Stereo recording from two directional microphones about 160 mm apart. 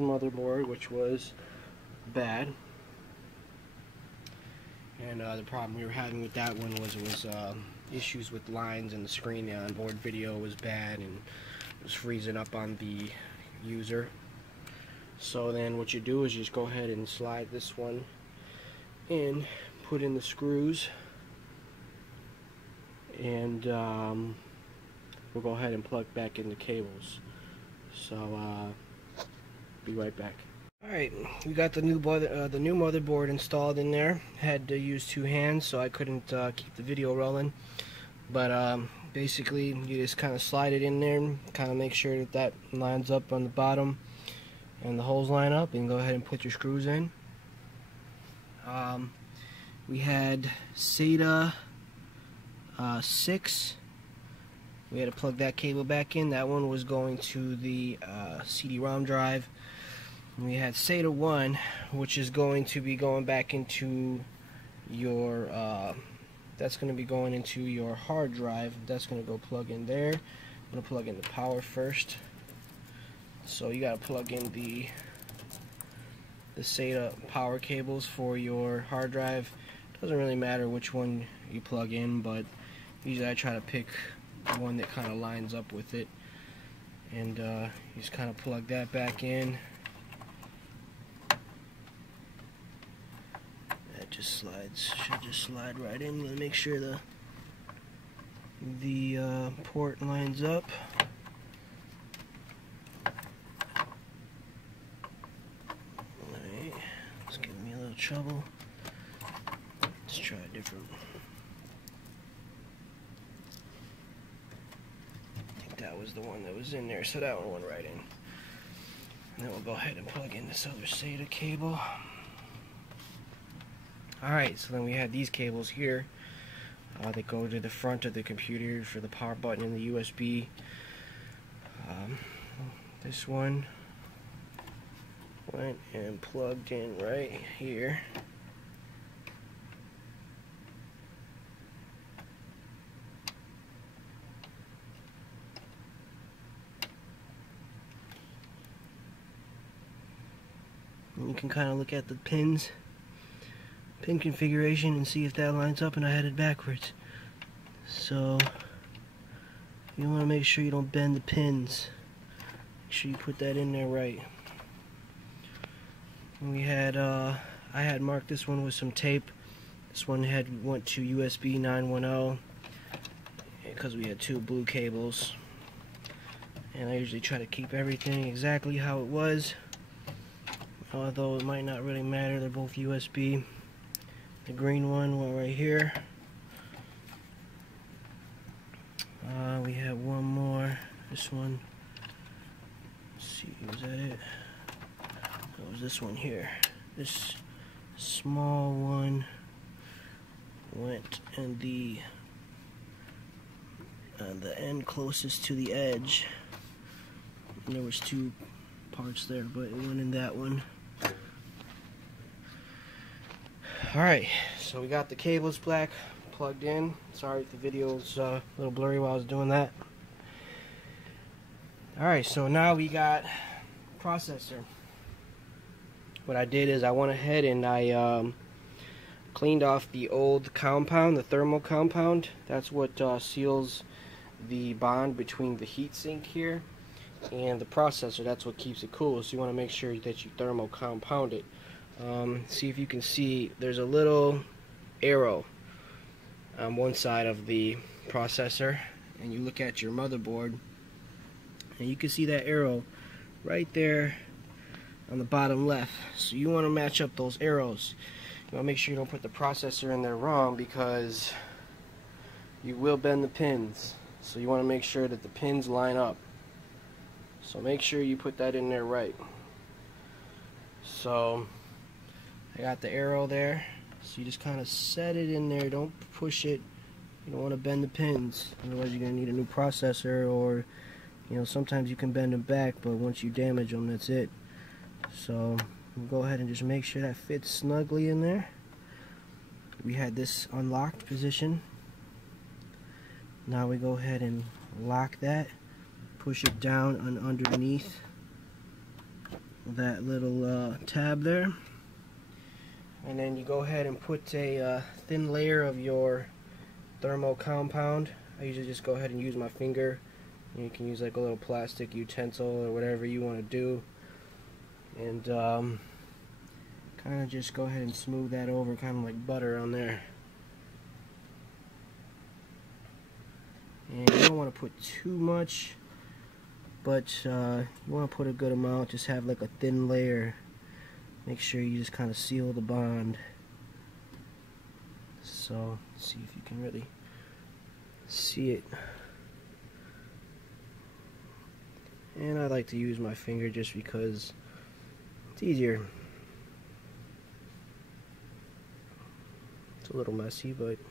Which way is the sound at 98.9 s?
5° right (ahead or behind).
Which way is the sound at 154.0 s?
5° right (ahead or behind).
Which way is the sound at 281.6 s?
5° left (ahead or behind).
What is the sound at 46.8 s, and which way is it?
Speech, 10° right (ahead or behind).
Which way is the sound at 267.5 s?
10° left (ahead or behind).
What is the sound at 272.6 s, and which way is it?
Speech, 10° right (ahead or behind).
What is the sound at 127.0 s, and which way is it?
Speech, 15° left (ahead or behind).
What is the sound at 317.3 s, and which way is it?
Speech, 20° left (ahead or behind).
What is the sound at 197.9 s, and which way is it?
Speech, 10° left (ahead or behind).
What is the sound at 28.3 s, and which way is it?
Speech, 15° right (ahead or behind).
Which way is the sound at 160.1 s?
5° right (ahead or behind).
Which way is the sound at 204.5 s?
10° left (ahead or behind).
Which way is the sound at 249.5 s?
5° left (ahead or behind).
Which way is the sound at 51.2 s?
5° right (ahead or behind).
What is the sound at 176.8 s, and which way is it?
Speech, centre (ahead or behind).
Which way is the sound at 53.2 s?
Centre (ahead or behind).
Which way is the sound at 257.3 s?
5° right (ahead or behind).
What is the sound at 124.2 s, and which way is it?
Speech, 10° left (ahead or behind).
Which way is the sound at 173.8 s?
5° left (ahead or behind).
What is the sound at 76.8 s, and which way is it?
Speech, centre (ahead or behind).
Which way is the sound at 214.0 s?
Centre (ahead or behind).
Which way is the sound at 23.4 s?
10° right (ahead or behind).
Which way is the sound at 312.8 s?
Centre (ahead or behind).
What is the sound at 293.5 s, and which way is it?
Speech, 5° left (ahead or behind).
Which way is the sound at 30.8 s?
5° right (ahead or behind).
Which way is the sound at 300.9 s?
5° left (ahead or behind).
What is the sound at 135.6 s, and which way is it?
Speech, 15° left (ahead or behind).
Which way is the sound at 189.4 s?
10° left (ahead or behind).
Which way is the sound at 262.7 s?
10° left (ahead or behind).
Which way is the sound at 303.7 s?
Centre (ahead or behind).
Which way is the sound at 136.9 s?
Centre (ahead or behind).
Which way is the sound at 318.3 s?
5° left (ahead or behind).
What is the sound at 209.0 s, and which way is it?
Speech, 10° right (ahead or behind).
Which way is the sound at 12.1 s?
5° right (ahead or behind).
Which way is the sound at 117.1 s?
10° right (ahead or behind).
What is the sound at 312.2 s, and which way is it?
Speech, 25° left (ahead or behind).